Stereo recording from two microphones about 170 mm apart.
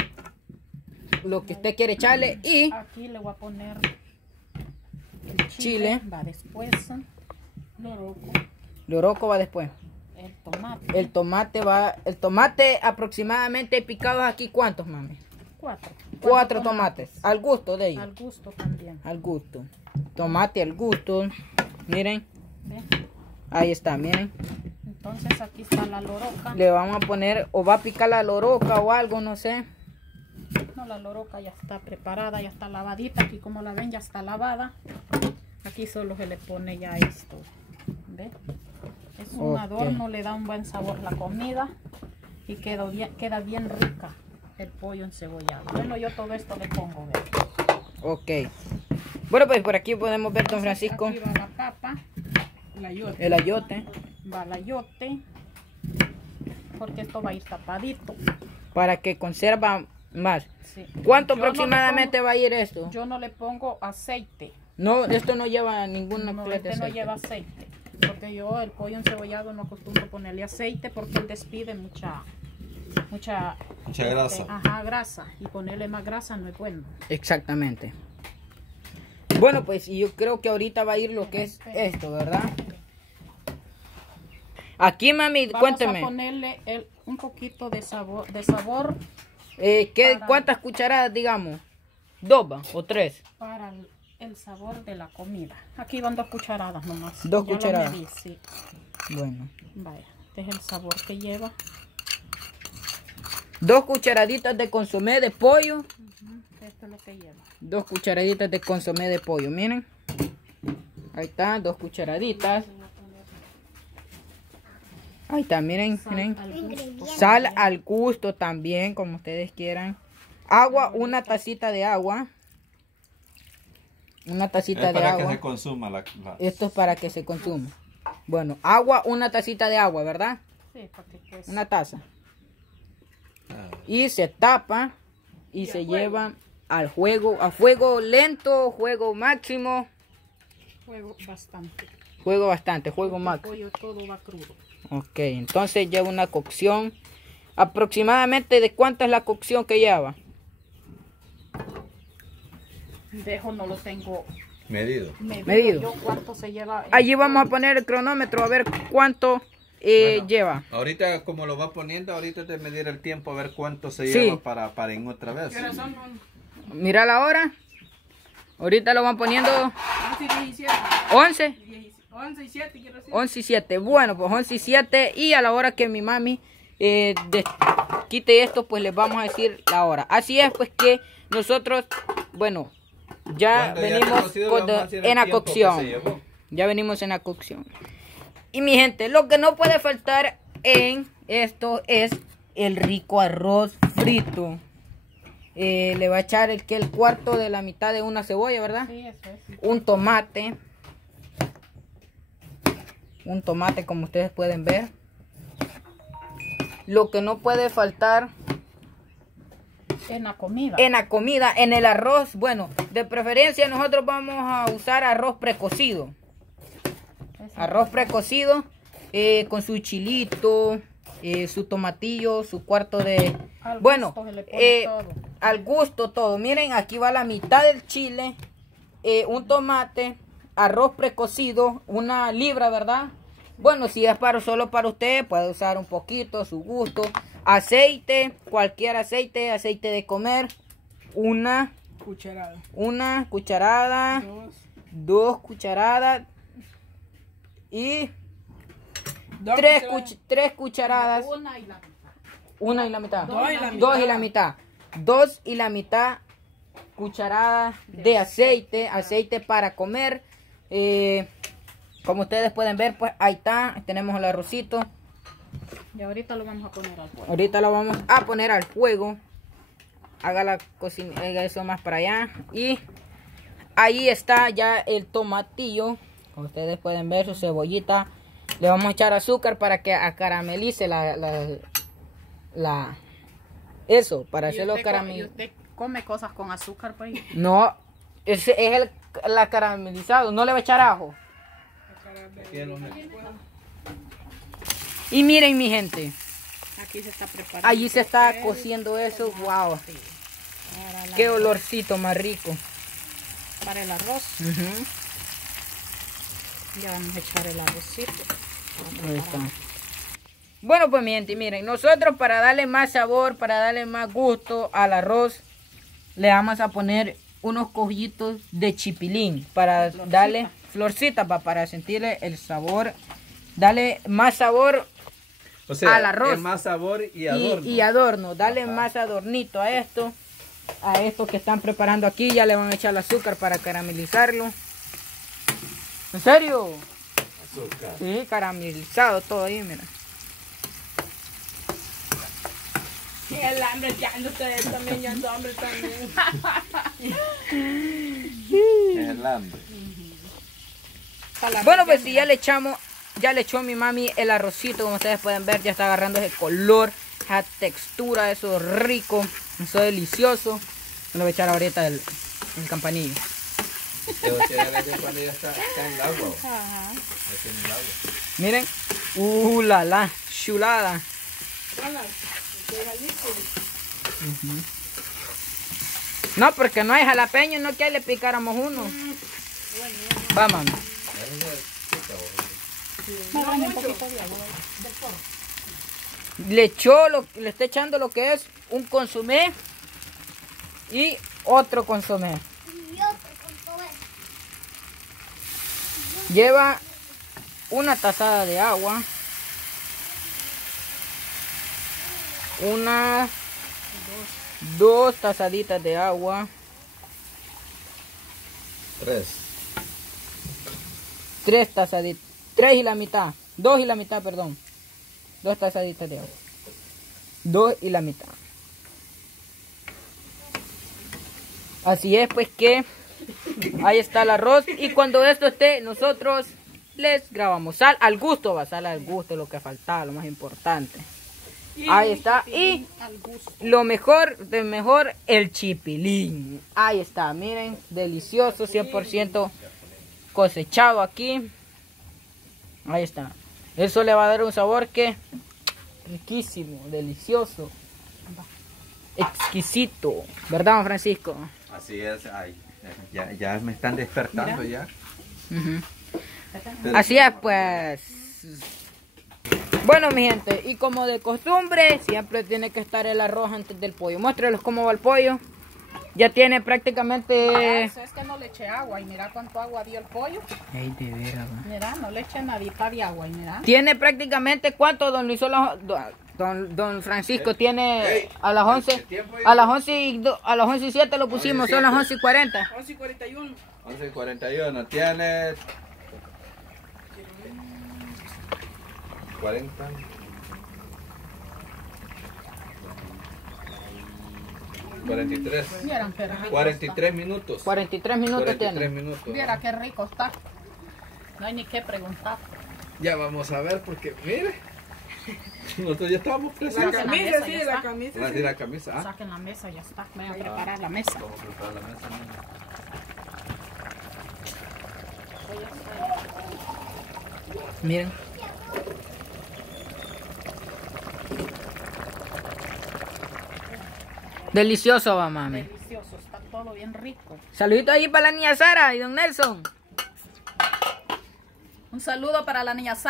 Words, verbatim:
lo que usted quiere echarle. Y aquí le voy a poner el chile, chile. Va después. Loroco. Loroco va después. El tomate. El tomate va. El tomate aproximadamente picados aquí, ¿cuántos, mami? Cuatro. Cuatro, Cuatro tomates. tomates. Al gusto de ellos. Al gusto también. Al gusto. Tomate al gusto. Miren. ¿Ve? Ahí está, miren. Entonces aquí está la loroca. Le vamos a poner, o va a picar la loroca o algo, no sé. No, la loroca ya está preparada, ya está lavadita. Aquí como la ven ya está lavada. Aquí solo se le pone ya esto. ¿Ve? Es un okay. adorno, le da un buen sabor la comida. Y queda bien, queda bien rica el pollo encebollado. Bueno, yo todo esto le pongo, ¿ve? Ok. Bueno, pues por aquí podemos ver, don Francisco. Aquí va la papa. El ayote. El ayote. Va el ayote. Porque esto va a ir tapadito. Para que conserva más. Sí. ¿Cuánto yo aproximadamente no pongo, va a ir esto? Yo no le pongo aceite. No, esto no lleva ninguna no, este no lleva aceite. Porque yo el pollo encebollado no acostumbro ponerle aceite porque él despide mucha... Mucha, mucha este, grasa. Ajá, grasa. Y ponerle más grasa no es bueno. Exactamente. Bueno, pues yo creo que ahorita va a ir lo que es esto, ¿verdad? Aquí, mami, vamos cuénteme. Vamos a ponerle el, un poquito de sabor. De sabor eh, ¿qué, para, ¿Cuántas cucharadas, digamos? ¿Dos o tres? Para el, el sabor de la comida. Aquí van dos cucharadas nomás. Dos ya cucharadas. Medí, sí. Bueno. Vaya, este es el sabor que lleva. Dos cucharaditas de consomé de pollo. Uh-huh. Esto es lo que lleva. Dos cucharaditas de consomé de pollo, miren. Ahí está, dos cucharaditas. Ahí está, miren, sal miren. Al Sal al gusto también, como ustedes quieran. Agua, una tacita de agua. Una tacita es de agua. Para que se consuma la, la... Esto es para que se consuma. Bueno, agua, una tacita de agua, ¿verdad? Sí, porque es... Una taza. Y se tapa y, y se lleva al juego, a fuego lento, juego máximo. Juego bastante. Juego bastante, juego máximo. El pollo todo va crudo. Ok, entonces lleva una cocción. ¿Aproximadamente de cuánta es la cocción que lleva? Dejo, no lo tengo medido. Medido. medido. Yo cuánto se lleva. Allí vamos a poner el cronómetro a ver cuánto eh, bueno, lleva. Ahorita como lo va poniendo, ahorita te medir el tiempo a ver cuánto se sí. lleva para, para en otra vez. ¿Qué son? Mira la hora. Ahorita lo van poniendo. once y diecisiete. once. once y siete, quiero decir. once y siete. Bueno, pues once y siete. Y a la hora que mi mami eh, de, quite esto, pues les vamos a decir la hora. Así es, pues que nosotros, bueno, ya Cuando venimos ya con, en la cocción. Ya venimos en la cocción. Y mi gente, lo que no puede faltar en esto es el rico arroz frito. Eh, le va a echar el que el cuarto de la mitad de una cebolla, ¿verdad? Sí, eso es. Un tomate. Un tomate, como ustedes pueden ver. Lo que no puede faltar en la comida. En la comida, en el arroz. Bueno, de preferencia nosotros vamos a usar arroz precocido. Arroz precocido eh, con su chilito, eh, su tomatillo, su cuarto de... Al bueno, gusto se le pone eh, todo. Al gusto todo. Miren, aquí va la mitad del chile, eh, un tomate, arroz precocido, una libra, ¿verdad? Bueno, si es para solo para usted, puede usar un poquito, su gusto. Aceite, cualquier aceite, aceite de comer, una cucharada, una cucharada, dos, dos cucharadas y dos tres, cucharadas. Cuch tres cucharadas, una y la mitad, una y la mitad, dos y la mitad, dos y la mitad, dos y la mitad cucharadas de aceite, aceite para comer. Eh, como ustedes pueden ver, pues ahí está, tenemos el arrocito. Y ahorita lo vamos a poner al fuego. Ahorita lo vamos a poner al fuego. haga la cocina, eso más para allá. Y ahí está ya el tomatillo. Como ustedes pueden ver, su cebollita. Le vamos a echar azúcar para que acaramelice la, la, la eso, para hacerlo caramelizado. ¿Y usted come cosas con azúcar, pues? No, es, es el la caramelizado. No le va a echar ajo. Y miren, mi gente, aquí se está preparando. Allí se está cociendo eso. Wow, qué olorcito más rico para el arroz. Uh-huh. Ya vamos a echar el arrocito. Ahí está. Bueno, pues mi gente, miren, nosotros para darle más sabor, para darle más gusto al arroz, le vamos a poner unos cojitos de chipilín para florcita. darle florcita pa, para sentirle el sabor, darle más sabor, o sea, al arroz, más sabor y adorno, y, y adorno darle Ajá. más adornito a esto, a esto que están preparando aquí. Ya le van a echar el azúcar para caramelizarlo. ¿En serio? Azúcar. Sí, caramelizado todo ahí, mira. El hambre, ya ando ustedes también, ya ando hambre también. Es el hambre. Bueno, pues si ya le echamos, ya le echó mi mami el arrocito, como ustedes pueden ver, ya está agarrando ese color, esa textura, eso rico, eso delicioso. Me lo voy a echar ahorita el, el campanillo. Pero cuando ya está, está en el agua. Ajá. Está en el agua. Miren, uh, la la, chulada. Uh-huh. No, porque no hay jalapeño, no que le picáramos uno. Mm. Bueno, vamos. No, no, un poquito de agua. Le echó, lo, le está echando lo que es un consomé y otro consomé. Y otro consomé. Lleva una tazada de agua. Una, dos, dos tazaditas de agua. Tres. Tres tazaditas. Tres y la mitad. Dos y la mitad, perdón. Dos tazaditas de agua. Dos y la mitad. Así es, pues que ahí está el arroz. Y cuando esto esté, nosotros les grabamos. Sal al gusto, va, sal al gusto, lo que faltaba, lo más importante. Ahí está. Y lo mejor de mejor, el chipilín. Ahí está, miren, delicioso, cien por ciento cosechado aquí. Ahí está. Eso le va a dar un sabor que riquísimo, delicioso, exquisito, ¿verdad, don Francisco? Así es. Ay, ya, ya me están despertando. Mira. Ya. Uh-huh. Así es, pues. Bueno, mi gente, y como de costumbre, siempre tiene que estar el arroz antes del pollo. Muéstrelos cómo va el pollo. Ya tiene prácticamente... Eso es que no le eché agua y mira cuánto agua dio el pollo. Ey, de veras, ¿no? Mira, no le eché nadita de agua y mira. Tiene prácticamente, ¿cuánto, don Luis? Don, don Francisco tiene Ey, a las once, a las once y do, a las once y siete lo pusimos, son las once y cuarenta. once y cuarenta y uno. once y cuarenta y uno, tiene... cuarenta. cuarenta y tres. cuarenta y tres minutos. cuarenta y tres minutos cuarenta y tres tiene. Minutos. Viera qué rico está. No hay ni qué preguntar. Ya vamos a ver porque, mire. Nosotros ya estábamos presentes. La camisa, sí, la camisa. Sí. La camisa. ¿Ah? Saquen la mesa, ya está. Voy a preparar la mesa. Vamos a preparar la mesa. Miren. Delicioso va, mami. Delicioso, está todo bien rico. Saludito ahí para la niña Sara y don Nelson. Un saludo para la niña Sara.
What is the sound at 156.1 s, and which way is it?
Speech, 5° right (ahead or behind).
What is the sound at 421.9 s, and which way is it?
Speech, 20° right (ahead or behind).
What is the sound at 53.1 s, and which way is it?
Speech, 15° left (ahead or behind).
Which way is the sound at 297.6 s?
20° left (ahead or behind).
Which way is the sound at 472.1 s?
40° right (ahead or behind).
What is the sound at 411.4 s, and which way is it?
Speech, 25° right (ahead or behind).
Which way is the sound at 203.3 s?
15° left (ahead or behind).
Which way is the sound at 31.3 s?
20° left (ahead or behind).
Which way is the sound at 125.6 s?
50° right (ahead or behind).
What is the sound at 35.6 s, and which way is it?
Speech, 50° left (ahead or behind).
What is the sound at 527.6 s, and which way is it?
A woman's voice, 30° left (ahead or behind).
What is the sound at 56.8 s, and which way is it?
Speech, centre (ahead or behind).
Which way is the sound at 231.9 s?
25° left (ahead or behind).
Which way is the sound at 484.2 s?
30° right (ahead or behind).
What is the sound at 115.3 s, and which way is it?
Filing, 10° left (ahead or behind).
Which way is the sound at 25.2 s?
Centre (ahead or behind).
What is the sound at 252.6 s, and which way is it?
Speech, 30° left (ahead or behind).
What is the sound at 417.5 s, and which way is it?
Speech, 25° right (ahead or behind).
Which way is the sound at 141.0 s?
50° right (ahead or behind).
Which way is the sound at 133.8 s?
25° left (ahead or behind).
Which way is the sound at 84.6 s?
Centre (ahead or behind).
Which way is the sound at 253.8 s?
25° left (ahead or behind).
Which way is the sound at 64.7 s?
30° left (ahead or behind).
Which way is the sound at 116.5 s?
45° left (ahead or behind).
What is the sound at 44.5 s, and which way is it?
Speech, 30° left (ahead or behind).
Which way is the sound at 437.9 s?
20° right (ahead or behind).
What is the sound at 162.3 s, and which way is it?
Speech, 30° right (ahead or behind).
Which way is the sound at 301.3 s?
15° left (ahead or behind).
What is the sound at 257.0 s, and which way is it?
Speech, 30° left (ahead or behind).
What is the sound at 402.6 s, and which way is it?
Speech, 10° right (ahead or behind).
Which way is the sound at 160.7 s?
70° right (ahead or behind).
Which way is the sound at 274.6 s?
25° right (ahead or behind).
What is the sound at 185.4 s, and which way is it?
Speech, centre (ahead or behind).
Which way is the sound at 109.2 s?
15° left (ahead or behind).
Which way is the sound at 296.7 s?
55° right (ahead or behind).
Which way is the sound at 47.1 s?
15° right (ahead or behind).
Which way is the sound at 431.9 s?
15° right (ahead or behind).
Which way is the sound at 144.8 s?
Centre (ahead or behind).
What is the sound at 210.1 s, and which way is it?
Dishes, 30° left (ahead or behind).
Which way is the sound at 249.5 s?
20° left (ahead or behind).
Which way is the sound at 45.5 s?
5° left (ahead or behind).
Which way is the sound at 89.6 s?
20° left (ahead or behind).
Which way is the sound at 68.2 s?
20° left (ahead or behind).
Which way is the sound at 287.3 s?
20° right (ahead or behind).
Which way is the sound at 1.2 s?
30° left (ahead or behind).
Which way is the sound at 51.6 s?
60° left (ahead or behind).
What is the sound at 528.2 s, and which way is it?
Speech, 10° left (ahead or behind).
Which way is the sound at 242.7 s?
15° left (ahead or behind).